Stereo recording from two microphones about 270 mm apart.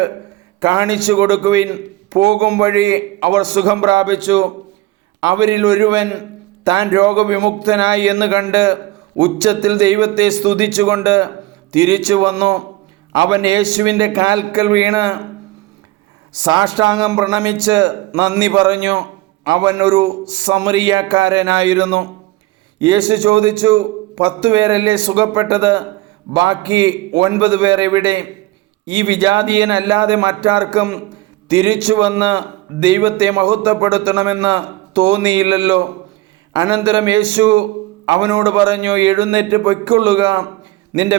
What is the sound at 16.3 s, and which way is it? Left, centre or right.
A man's voice, centre.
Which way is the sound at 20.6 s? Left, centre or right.
Centre.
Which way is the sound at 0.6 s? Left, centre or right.
Centre.